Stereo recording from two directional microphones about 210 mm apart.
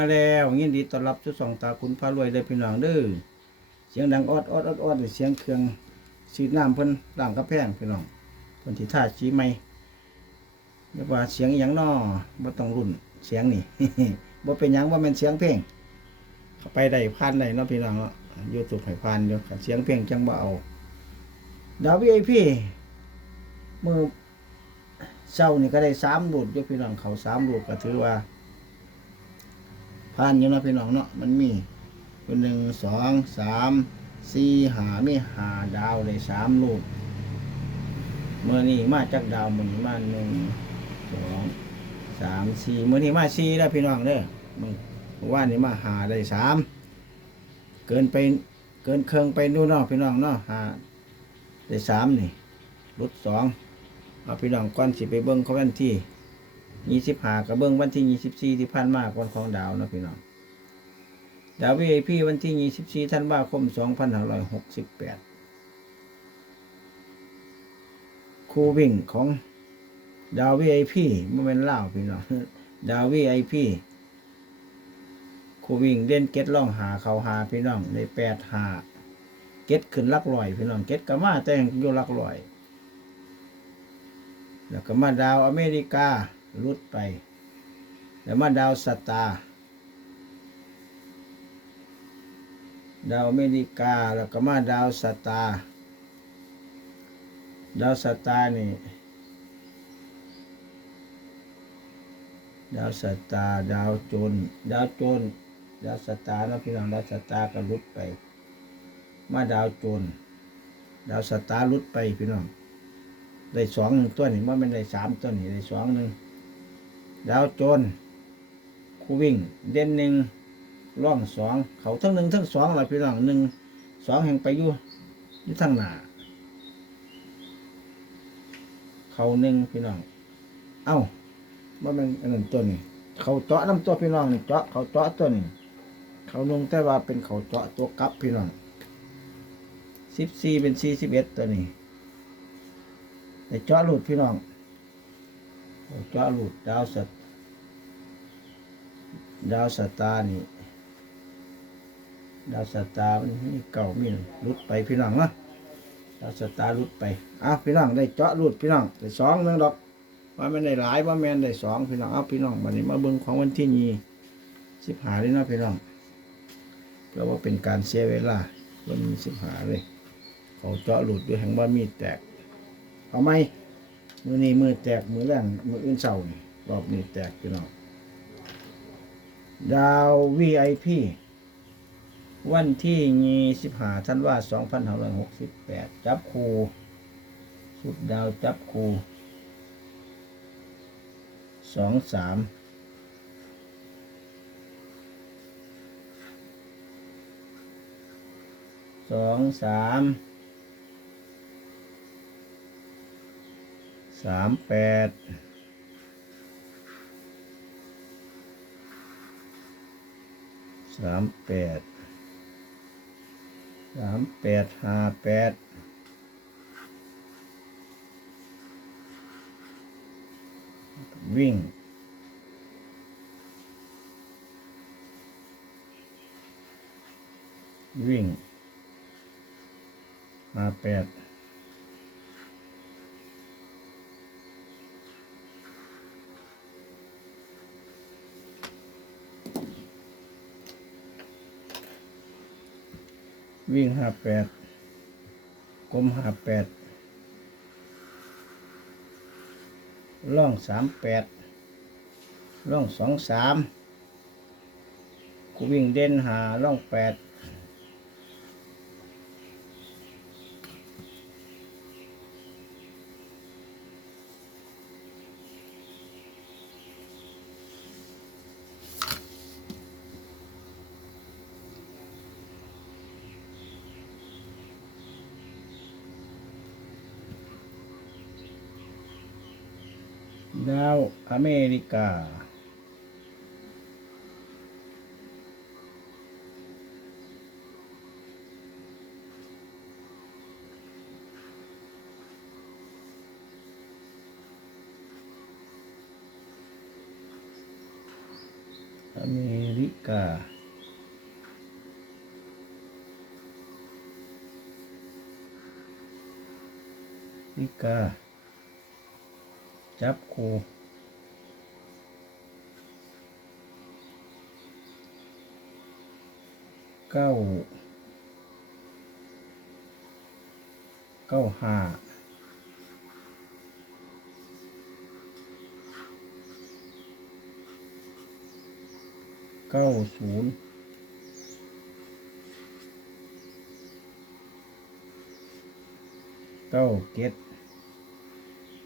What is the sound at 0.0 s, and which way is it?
Speech, 50° right (ahead or behind).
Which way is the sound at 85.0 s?
55° right (ahead or behind).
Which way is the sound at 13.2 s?
50° right (ahead or behind).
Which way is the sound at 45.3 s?
40° right (ahead or behind).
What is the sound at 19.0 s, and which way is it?
Speech, 35° right (ahead or behind).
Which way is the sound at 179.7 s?
55° right (ahead or behind).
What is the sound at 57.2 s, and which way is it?
Speech, 50° right (ahead or behind).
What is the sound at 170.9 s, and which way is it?
Speech, 45° right (ahead or behind).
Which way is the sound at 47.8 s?
45° right (ahead or behind).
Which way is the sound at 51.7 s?
50° right (ahead or behind).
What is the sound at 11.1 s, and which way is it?
Speech, 50° right (ahead or behind).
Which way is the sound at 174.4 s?
45° right (ahead or behind).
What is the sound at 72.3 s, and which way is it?
Speech, 50° right (ahead or behind).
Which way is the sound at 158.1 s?
45° right (ahead or behind).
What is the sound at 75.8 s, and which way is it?
Speech, 50° right (ahead or behind).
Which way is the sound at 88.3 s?
55° right (ahead or behind).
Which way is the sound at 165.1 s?
40° right (ahead or behind).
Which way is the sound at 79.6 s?
50° right (ahead or behind).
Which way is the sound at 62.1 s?
50° right (ahead or behind).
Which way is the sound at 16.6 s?
35° right (ahead or behind).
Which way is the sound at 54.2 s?
35° right (ahead or behind).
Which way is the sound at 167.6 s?
60° right (ahead or behind).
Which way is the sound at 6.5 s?
45° right (ahead or behind).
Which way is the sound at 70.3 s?
55° right (ahead or behind).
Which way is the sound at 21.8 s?
50° right (ahead or behind).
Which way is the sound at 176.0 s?
45° right (ahead or behind).